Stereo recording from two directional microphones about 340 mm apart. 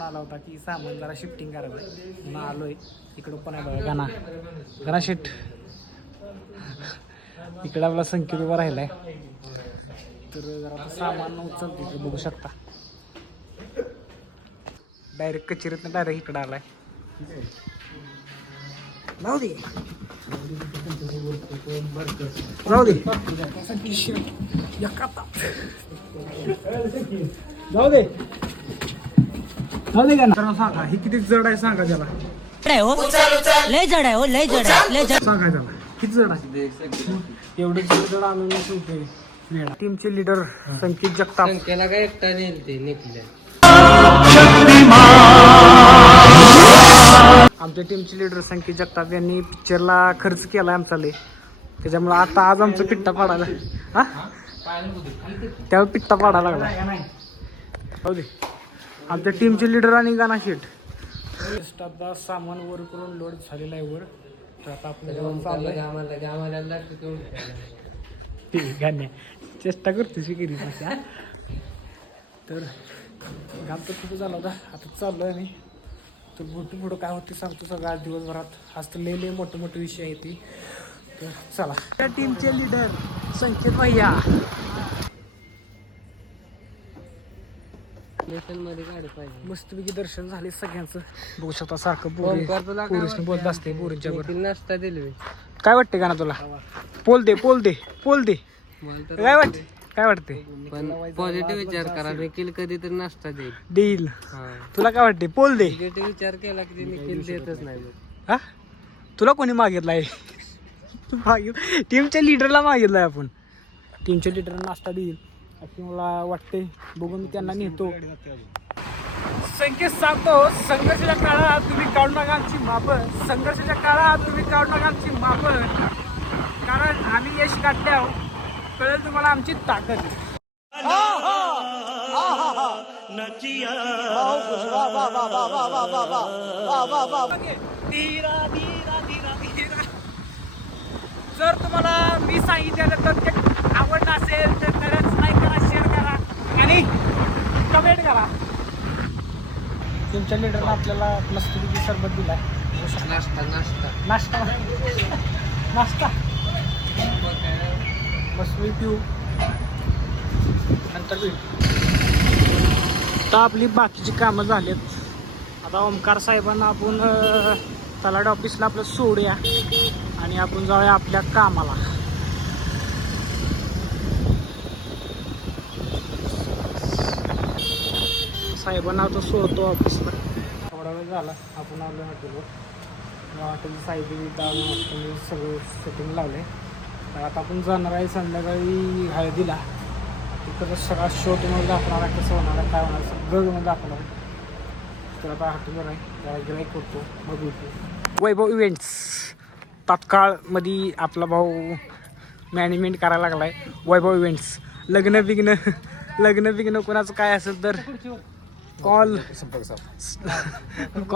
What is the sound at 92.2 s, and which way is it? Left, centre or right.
Speech, centre.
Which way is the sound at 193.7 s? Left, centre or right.
Centre.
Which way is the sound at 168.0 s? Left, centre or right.
Centre.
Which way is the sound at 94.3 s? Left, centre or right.
Right.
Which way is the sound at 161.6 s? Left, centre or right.
Right.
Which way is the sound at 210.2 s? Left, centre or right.
Centre.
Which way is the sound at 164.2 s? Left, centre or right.
Centre.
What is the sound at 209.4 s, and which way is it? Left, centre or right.
Speech, left.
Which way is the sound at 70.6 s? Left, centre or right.
Centre.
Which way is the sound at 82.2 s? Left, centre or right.
Centre.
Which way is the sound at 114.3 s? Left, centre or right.
Centre.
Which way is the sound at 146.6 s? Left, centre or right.
Right.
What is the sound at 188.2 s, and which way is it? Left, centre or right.
Speech, centre.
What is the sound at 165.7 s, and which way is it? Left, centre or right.
Speech, centre.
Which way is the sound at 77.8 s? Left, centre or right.
Centre.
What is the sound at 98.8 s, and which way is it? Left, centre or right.
Speech, left.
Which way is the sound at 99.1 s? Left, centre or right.
Centre.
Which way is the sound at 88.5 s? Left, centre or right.
Centre.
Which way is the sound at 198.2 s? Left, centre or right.
Centre.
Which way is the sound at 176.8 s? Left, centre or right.
Centre.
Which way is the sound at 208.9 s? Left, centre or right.
Centre.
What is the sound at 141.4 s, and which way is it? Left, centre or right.
Boat, centre.